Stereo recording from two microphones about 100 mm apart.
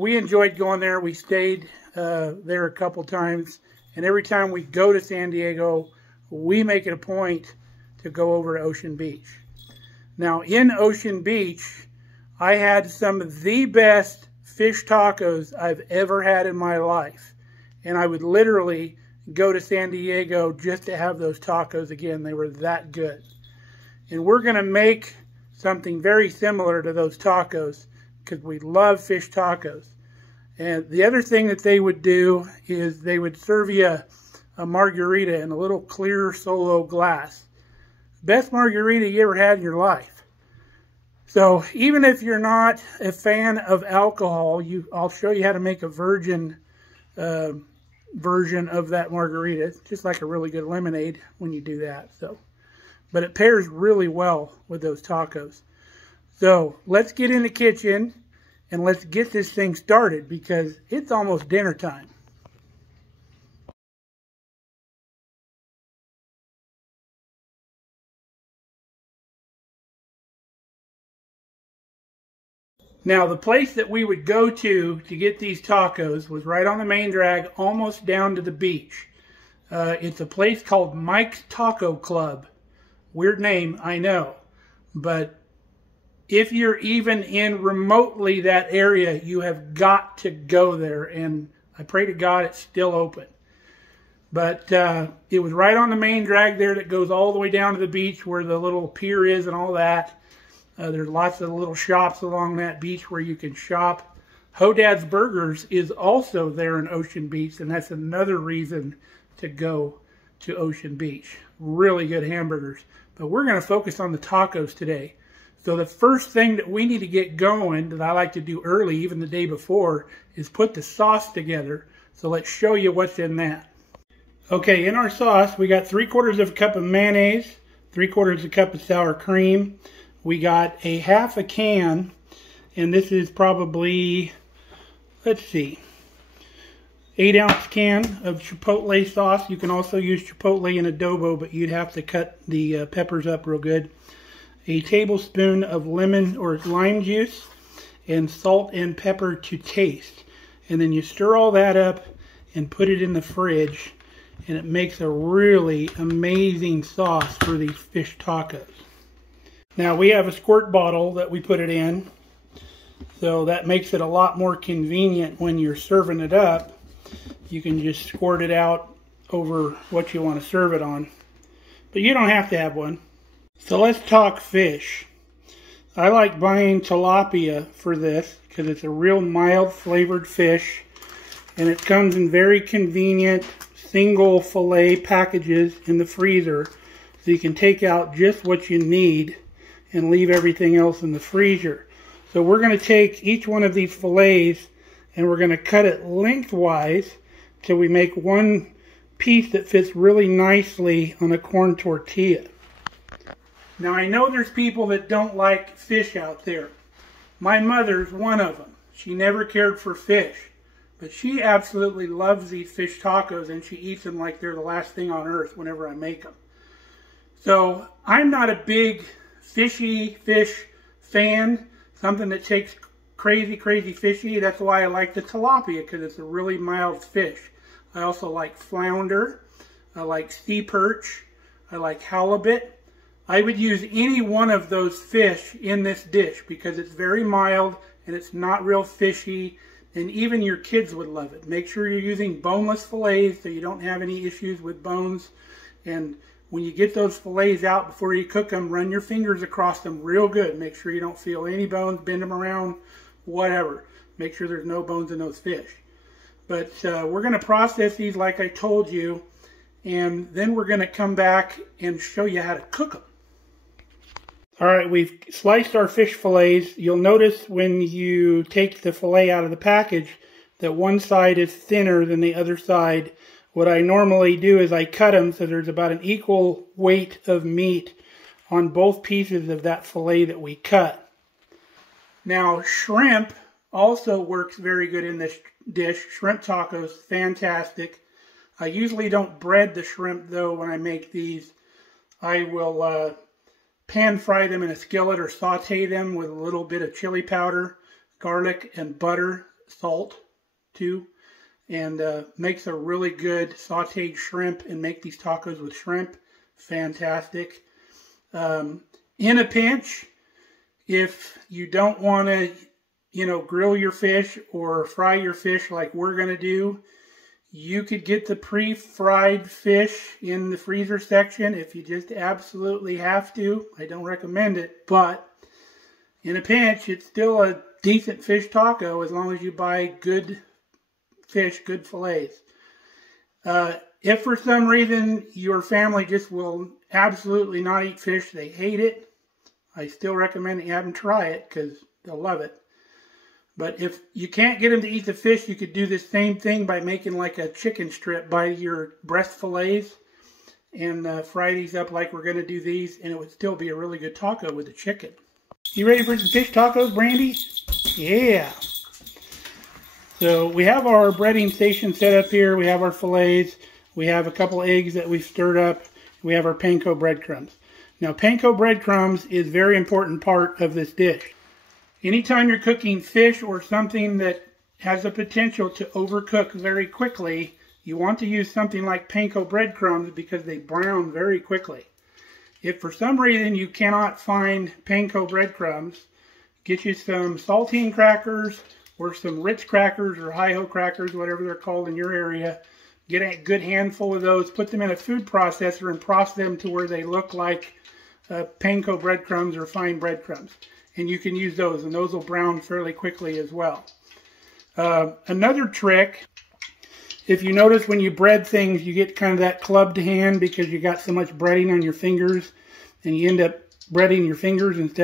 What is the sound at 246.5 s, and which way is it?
Speech, 25° right (ahead or behind).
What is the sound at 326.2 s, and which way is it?
Speech, 20° right (ahead or behind).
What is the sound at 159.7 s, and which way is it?
Speech, centre (ahead or behind).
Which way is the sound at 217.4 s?
20° right (ahead or behind).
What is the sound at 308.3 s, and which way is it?
Speech, 30° right (ahead or behind).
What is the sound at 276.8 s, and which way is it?
Speech, 5° left (ahead or behind).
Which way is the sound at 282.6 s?
25° right (ahead or behind).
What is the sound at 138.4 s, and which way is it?
Speech, centre (ahead or behind).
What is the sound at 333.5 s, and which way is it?
Speech, 20° right (ahead or behind).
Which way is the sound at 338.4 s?
15° right (ahead or behind).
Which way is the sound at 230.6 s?
20° right (ahead or behind).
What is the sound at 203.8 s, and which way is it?
Speech, 15° right (ahead or behind).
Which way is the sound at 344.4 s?
10° right (ahead or behind).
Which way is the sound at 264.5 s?
Centre (ahead or behind).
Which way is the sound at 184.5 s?
15° right (ahead or behind).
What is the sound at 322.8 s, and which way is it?
Speech, 25° right (ahead or behind).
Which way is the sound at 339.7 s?
30° right (ahead or behind).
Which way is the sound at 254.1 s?
25° right (ahead or behind).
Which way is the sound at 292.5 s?
30° right (ahead or behind).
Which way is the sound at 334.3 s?
30° right (ahead or behind).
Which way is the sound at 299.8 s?
25° right (ahead or behind).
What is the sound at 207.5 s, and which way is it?
Speech, 20° right (ahead or behind).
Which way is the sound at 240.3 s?
25° right (ahead or behind).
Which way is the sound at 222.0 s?
25° right (ahead or behind).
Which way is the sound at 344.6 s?
25° right (ahead or behind).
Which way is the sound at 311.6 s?
25° right (ahead or behind).